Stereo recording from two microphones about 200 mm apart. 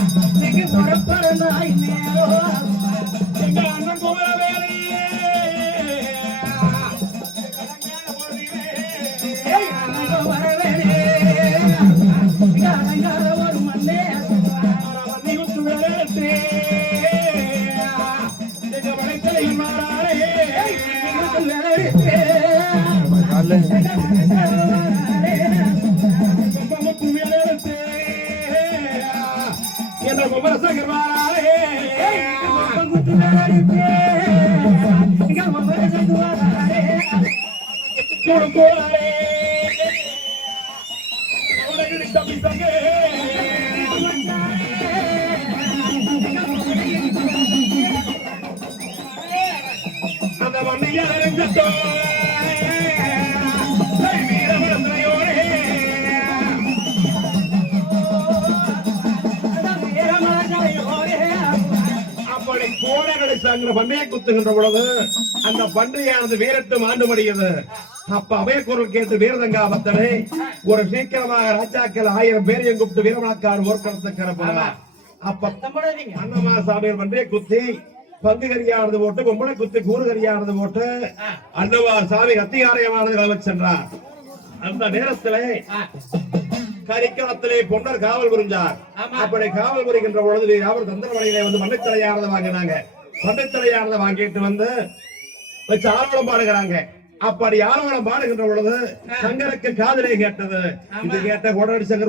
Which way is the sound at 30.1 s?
30° right (ahead or behind).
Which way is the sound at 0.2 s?
25° right (ahead or behind).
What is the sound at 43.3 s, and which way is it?
Music, 30° right (ahead or behind).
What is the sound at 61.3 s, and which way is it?
Music, 30° right (ahead or behind).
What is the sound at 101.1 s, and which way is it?
A man's voice, 55° right (ahead or behind).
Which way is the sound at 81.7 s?
30° right (ahead or behind).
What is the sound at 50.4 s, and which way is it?
Music, 30° right (ahead or behind).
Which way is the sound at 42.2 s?
30° right (ahead or behind).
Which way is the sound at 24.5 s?
35° right (ahead or behind).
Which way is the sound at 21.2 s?
30° right (ahead or behind).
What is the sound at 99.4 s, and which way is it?
A man's voice, 30° right (ahead or behind).